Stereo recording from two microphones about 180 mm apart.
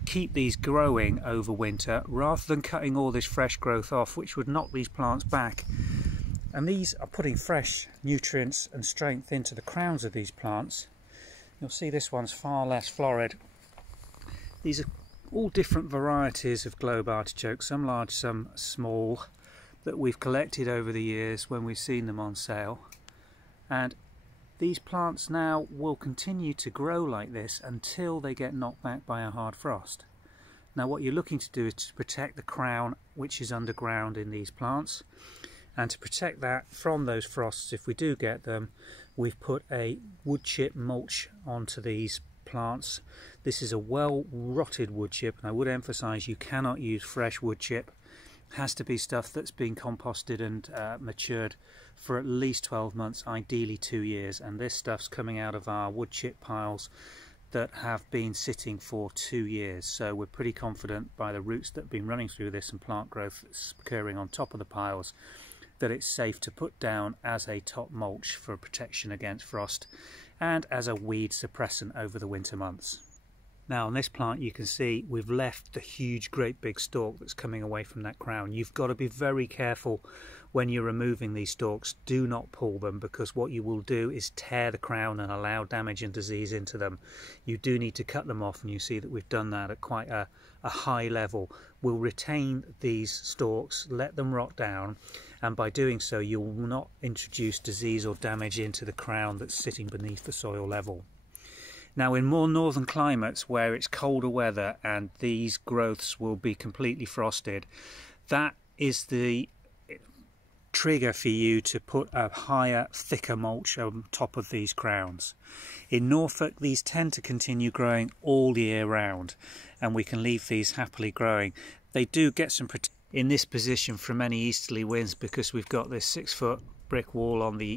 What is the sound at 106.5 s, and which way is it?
Speech, 5° right (ahead or behind).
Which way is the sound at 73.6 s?
5° left (ahead or behind).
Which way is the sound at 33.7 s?
10° right (ahead or behind).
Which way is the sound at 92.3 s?
15° right (ahead or behind).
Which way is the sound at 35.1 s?
25° right (ahead or behind).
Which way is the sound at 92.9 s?
70° right (ahead or behind).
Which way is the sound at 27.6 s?
5° right (ahead or behind).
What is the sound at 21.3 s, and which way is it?
Speech, centre (ahead or behind).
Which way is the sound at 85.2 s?
10° right (ahead or behind).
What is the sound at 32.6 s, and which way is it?
Speech, 15° right (ahead or behind).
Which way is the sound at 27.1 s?
20° right (ahead or behind).